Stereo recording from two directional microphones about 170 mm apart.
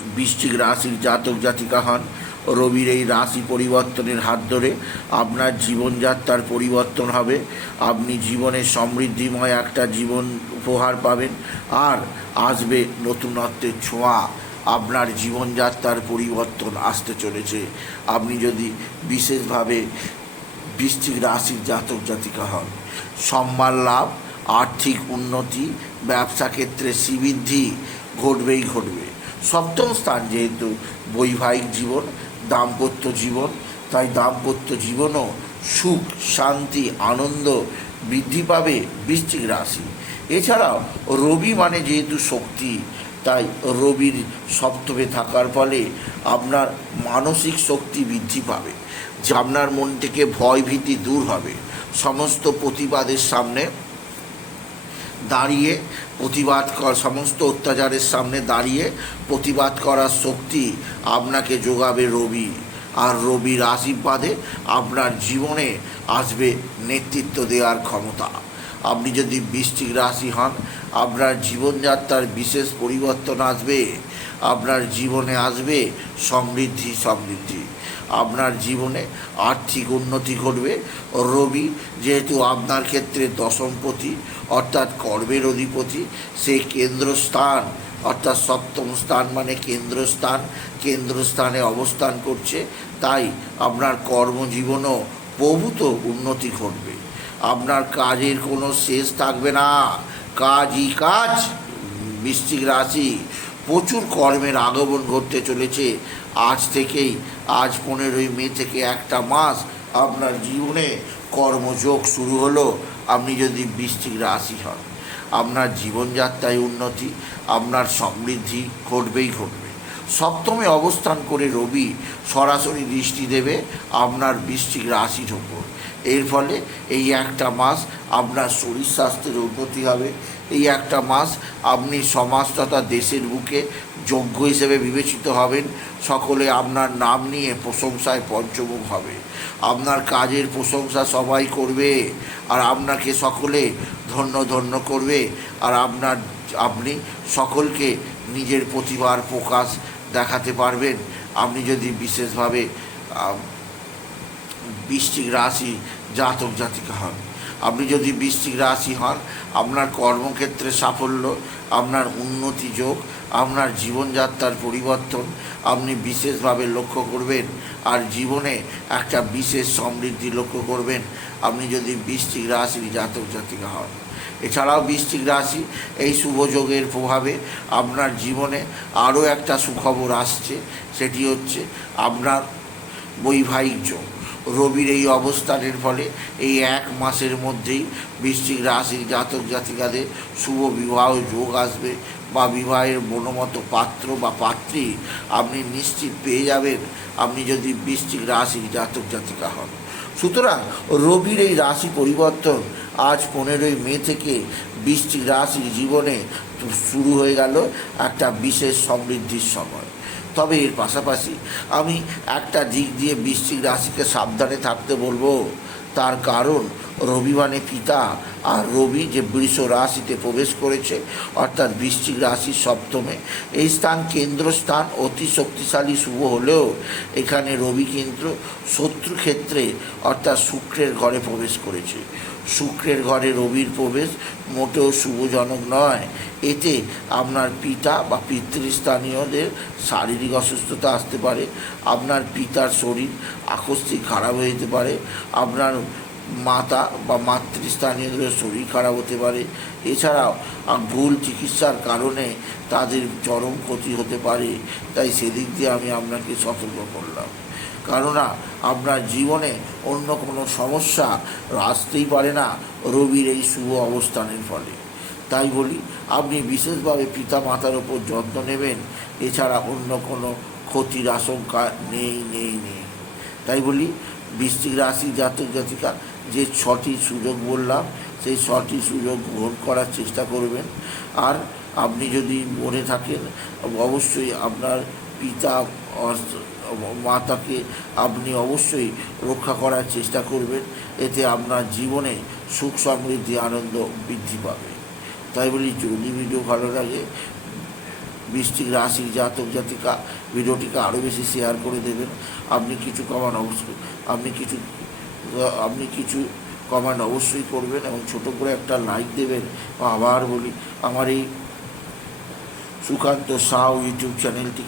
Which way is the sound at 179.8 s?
Centre (ahead or behind).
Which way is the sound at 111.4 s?
25° left (ahead or behind).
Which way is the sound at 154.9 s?
Centre (ahead or behind).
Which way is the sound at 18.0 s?
5° left (ahead or behind).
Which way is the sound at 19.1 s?
15° left (ahead or behind).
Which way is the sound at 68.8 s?
Centre (ahead or behind).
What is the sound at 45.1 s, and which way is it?
A man's voice, 15° left (ahead or behind).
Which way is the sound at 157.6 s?
Centre (ahead or behind).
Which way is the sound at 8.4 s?
10° left (ahead or behind).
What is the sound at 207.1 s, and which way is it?
A man's voice, 15° left (ahead or behind).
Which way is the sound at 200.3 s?
15° left (ahead or behind).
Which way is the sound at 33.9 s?
20° left (ahead or behind).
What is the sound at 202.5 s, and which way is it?
A man's voice, 15° left (ahead or behind).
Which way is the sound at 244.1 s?
10° left (ahead or behind).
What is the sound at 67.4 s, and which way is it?
A man's voice, 5° left (ahead or behind).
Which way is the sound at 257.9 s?
15° left (ahead or behind).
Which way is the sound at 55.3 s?
5° left (ahead or behind).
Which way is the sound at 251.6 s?
15° left (ahead or behind).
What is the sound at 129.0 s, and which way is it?
A man's voice, 15° left (ahead or behind).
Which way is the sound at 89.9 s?
Centre (ahead or behind).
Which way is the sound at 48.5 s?
Centre (ahead or behind).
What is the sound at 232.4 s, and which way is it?
A man's voice, 10° left (ahead or behind).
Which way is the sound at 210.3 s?
15° left (ahead or behind).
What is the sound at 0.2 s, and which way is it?
Speech, 10° left (ahead or behind).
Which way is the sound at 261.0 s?
30° left (ahead or behind).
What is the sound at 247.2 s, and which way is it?
A man's voice, 10° left (ahead or behind).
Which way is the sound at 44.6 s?
25° left (ahead or behind).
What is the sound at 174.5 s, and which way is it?
A man's voice, centre (ahead or behind).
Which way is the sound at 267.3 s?
20° left (ahead or behind).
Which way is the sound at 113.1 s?
10° right (ahead or behind).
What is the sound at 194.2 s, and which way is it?
A man's voice, 5° right (ahead or behind).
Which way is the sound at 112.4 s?
5° left (ahead or behind).